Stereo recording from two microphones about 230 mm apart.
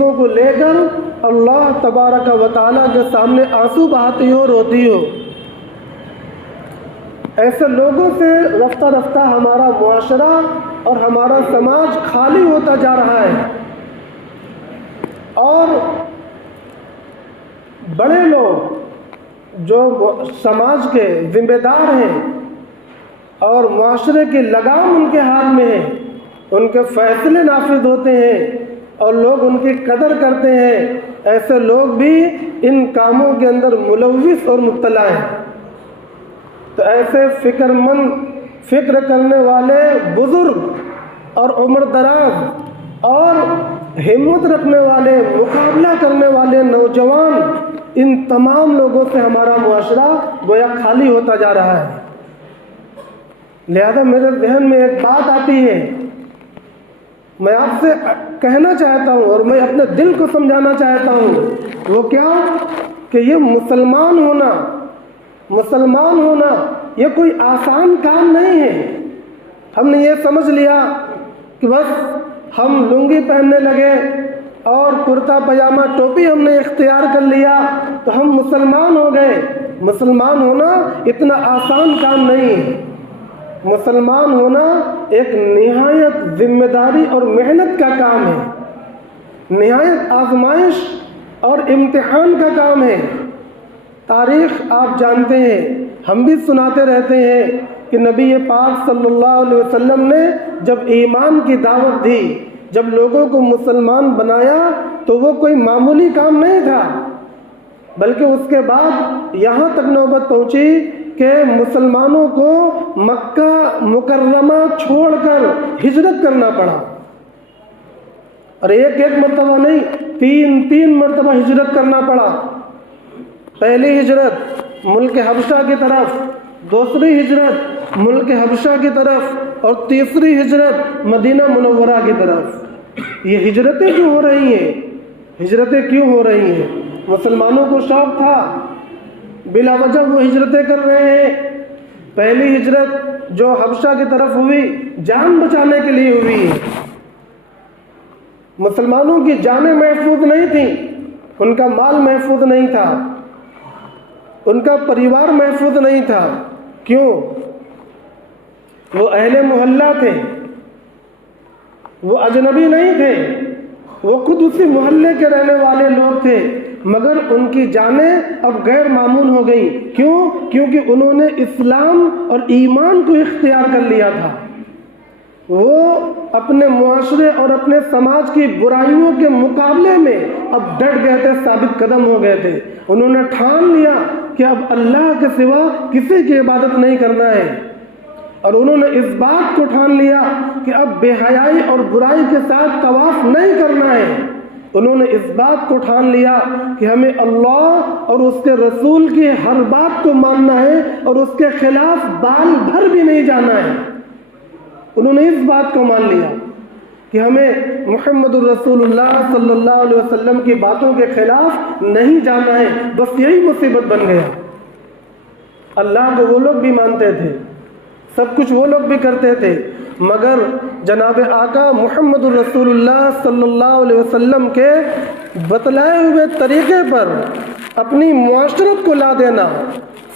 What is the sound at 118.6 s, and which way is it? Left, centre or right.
A man's voice, right.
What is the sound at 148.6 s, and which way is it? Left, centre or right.
A man's voice, right.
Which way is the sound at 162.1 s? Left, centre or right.
Right.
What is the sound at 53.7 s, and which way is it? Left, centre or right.
A man's voice, right.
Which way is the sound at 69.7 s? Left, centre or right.
Right.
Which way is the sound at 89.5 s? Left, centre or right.
Right.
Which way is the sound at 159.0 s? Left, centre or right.
Right.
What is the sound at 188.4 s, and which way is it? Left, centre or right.
A man's voice, right.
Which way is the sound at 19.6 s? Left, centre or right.
Right.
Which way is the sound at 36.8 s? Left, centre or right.
Right.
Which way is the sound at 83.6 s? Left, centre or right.
Right.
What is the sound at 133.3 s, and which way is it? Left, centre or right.
A man's voice, right.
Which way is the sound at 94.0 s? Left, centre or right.
Right.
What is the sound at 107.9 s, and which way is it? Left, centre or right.
A man's voice, right.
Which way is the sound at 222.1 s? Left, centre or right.
Right.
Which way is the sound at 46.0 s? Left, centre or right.
Right.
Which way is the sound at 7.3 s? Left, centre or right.
Right.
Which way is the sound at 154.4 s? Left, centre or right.
Right.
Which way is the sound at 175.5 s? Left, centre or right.
Right.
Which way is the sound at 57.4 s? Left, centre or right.
Right.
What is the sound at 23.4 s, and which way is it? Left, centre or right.
A man's voice, right.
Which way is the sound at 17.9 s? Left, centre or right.
Right.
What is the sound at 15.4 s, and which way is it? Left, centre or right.
A man's voice, right.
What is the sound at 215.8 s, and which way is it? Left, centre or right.
A man's voice, right.